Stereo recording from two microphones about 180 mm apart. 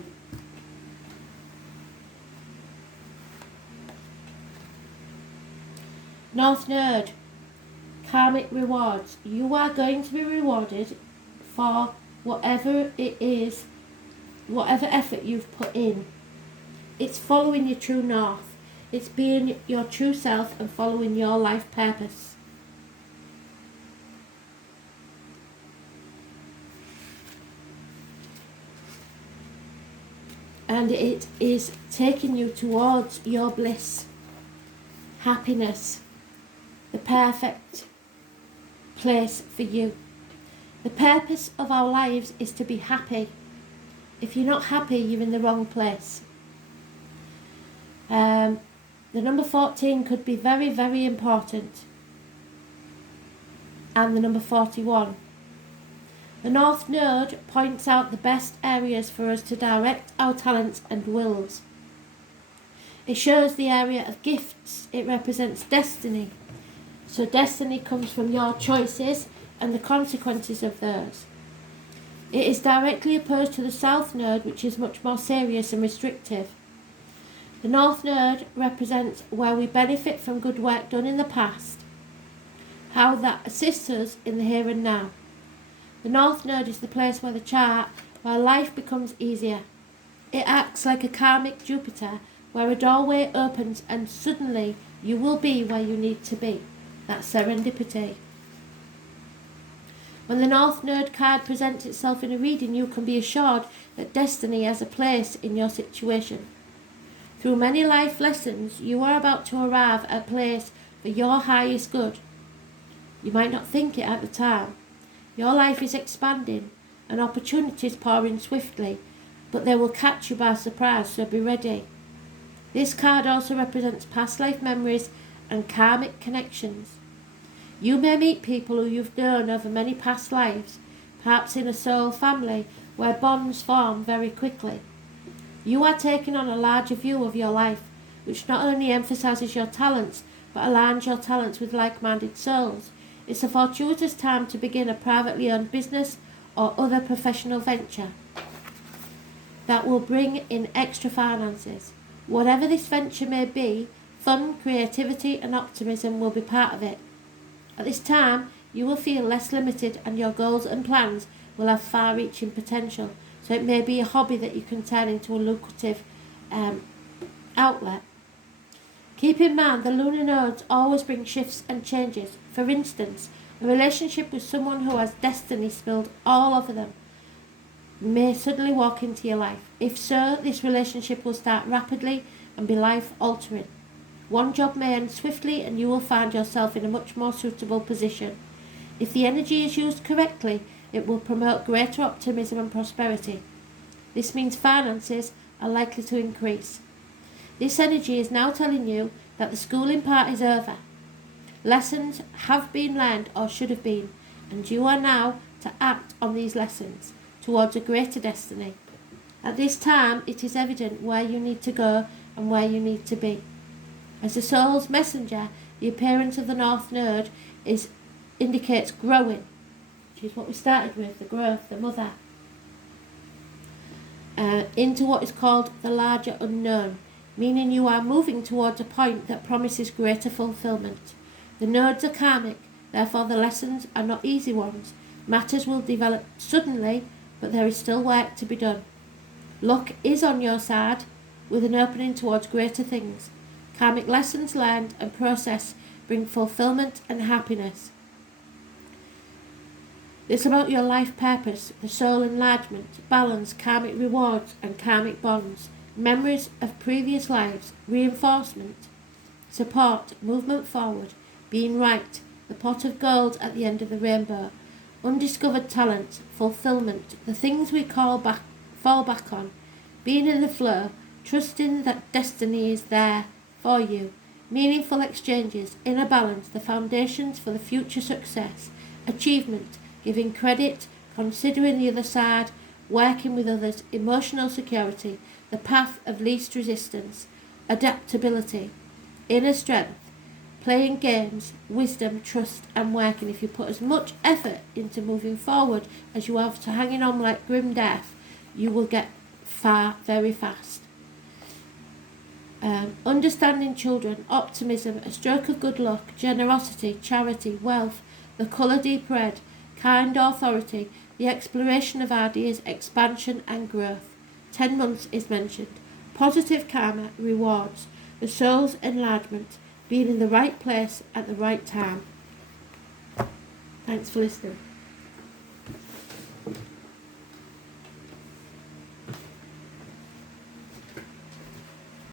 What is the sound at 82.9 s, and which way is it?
A woman's voice, 40° right (ahead or behind).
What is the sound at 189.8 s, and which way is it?
Speech, 40° right (ahead or behind).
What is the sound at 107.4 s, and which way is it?
A woman's voice, 45° right (ahead or behind).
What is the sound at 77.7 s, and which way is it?
A woman's voice, 35° right (ahead or behind).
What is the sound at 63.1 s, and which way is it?
A woman's voice, 40° right (ahead or behind).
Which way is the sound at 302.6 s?
40° right (ahead or behind).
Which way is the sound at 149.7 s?
40° right (ahead or behind).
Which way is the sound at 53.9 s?
40° right (ahead or behind).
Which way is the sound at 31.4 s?
40° right (ahead or behind).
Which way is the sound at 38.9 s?
40° right (ahead or behind).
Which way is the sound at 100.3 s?
40° right (ahead or behind).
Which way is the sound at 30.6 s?
40° right (ahead or behind).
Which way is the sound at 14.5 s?
35° right (ahead or behind).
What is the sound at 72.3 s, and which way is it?
A woman's voice, 40° right (ahead or behind).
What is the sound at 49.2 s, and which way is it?
A woman's voice, 35° right (ahead or behind).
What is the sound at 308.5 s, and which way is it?
Speech, 45° right (ahead or behind).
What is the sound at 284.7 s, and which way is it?
A woman's voice, 45° right (ahead or behind).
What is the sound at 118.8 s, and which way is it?
A woman's voice, 40° right (ahead or behind).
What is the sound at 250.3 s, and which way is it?
Speech, 45° right (ahead or behind).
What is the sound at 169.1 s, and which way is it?
A woman's voice, 40° right (ahead or behind).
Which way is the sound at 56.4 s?
40° right (ahead or behind).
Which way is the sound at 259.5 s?
45° right (ahead or behind).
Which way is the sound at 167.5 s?
40° right (ahead or behind).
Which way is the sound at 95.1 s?
40° right (ahead or behind).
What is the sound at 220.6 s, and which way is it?
A woman's voice, 40° right (ahead or behind).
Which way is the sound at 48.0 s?
40° right (ahead or behind).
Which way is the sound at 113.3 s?
40° right (ahead or behind).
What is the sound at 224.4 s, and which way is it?
Speech, 40° right (ahead or behind).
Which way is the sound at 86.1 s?
40° right (ahead or behind).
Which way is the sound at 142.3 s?
40° right (ahead or behind).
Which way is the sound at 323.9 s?
40° right (ahead or behind).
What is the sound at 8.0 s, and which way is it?
Speech, 35° right (ahead or behind).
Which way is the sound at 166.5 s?
40° right (ahead or behind).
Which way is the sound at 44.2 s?
40° right (ahead or behind).